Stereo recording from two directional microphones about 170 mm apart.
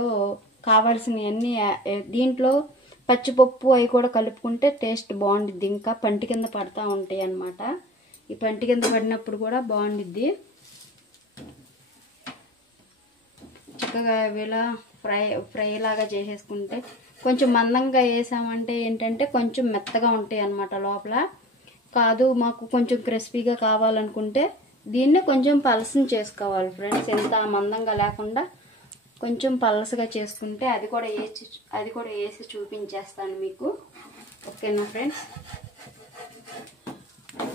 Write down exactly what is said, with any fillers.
కావాల్సినవన్నీ దీంట్లో పచ్చిపప్పు అవి కూడా కలుపుకుంటే టేస్ట్ బాగుండిద్ది. ఇంకా పంటి కింద పడతా ఉంటాయి అన్నమాట. ఈ పంటి కింద పడినప్పుడు కూడా బాగుండిద్ది. చక్కగా ఇలా ఫ్రై ఫ్రై లాగా చేసేసుకుంటే కొంచెం మందంగా వేసామంటే ఏంటంటే కొంచెం మెత్తగా ఉంటాయి అన్నమాట లోపల. కాదు మాకు కొంచెం క్రిస్పీగా కావాలనుకుంటే దీన్ని కొంచెం పలసని చేసుకోవాలి ఫ్రెండ్స్. ఎంత మందంగా లేకుండా కొంచెం పలసగా చేసుకుంటే అది కూడా వేసి అది కూడా వేసి చూపించేస్తాను మీకు. ఓకేనా ఫ్రెండ్స్?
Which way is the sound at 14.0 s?
55° left (ahead or behind).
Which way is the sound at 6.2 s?
35° left (ahead or behind).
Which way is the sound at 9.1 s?
70° left (ahead or behind).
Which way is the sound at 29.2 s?
30° left (ahead or behind).